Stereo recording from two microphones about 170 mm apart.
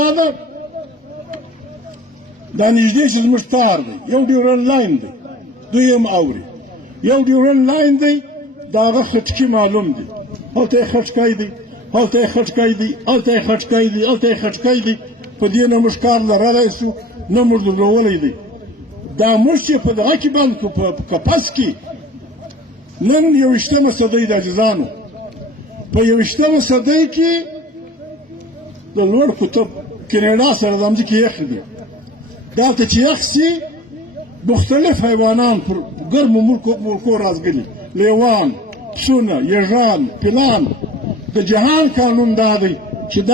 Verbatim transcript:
دا نږدې چې زموږ تار دی یو ډیورنډ لاین دی دوی هم اوري یو ډیورنډ لاین دی د هغه خټکي معلوم دی هلته یې خټکی دی هلته یې خټکی دی هلته یې خټکی دی هلته یې خټکی دی په دې نه موږ کار لرلی سو نه موږ درلولی دی دا موږ چې په دغه کې بند کړو په کپس کې نن یوویشتمه صدۍ د عاجزانو په یوویشتمه صدۍ کې د لوړ قطب کینیډا سره د ځمکې یخ دی دلته چې یخ سي مختلف حیوانان پر ګرمو ملکو راځګلي لیوان پسونه یږان پیلان د جهان قانون دا دی چې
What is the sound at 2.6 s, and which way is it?
A man's voice, 50° right (ahead or behind).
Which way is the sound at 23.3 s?
55° right (ahead or behind).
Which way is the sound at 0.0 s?
55° right (ahead or behind).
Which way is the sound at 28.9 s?
60° right (ahead or behind).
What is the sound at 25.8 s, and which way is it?
A man's voice, 55° right (ahead or behind).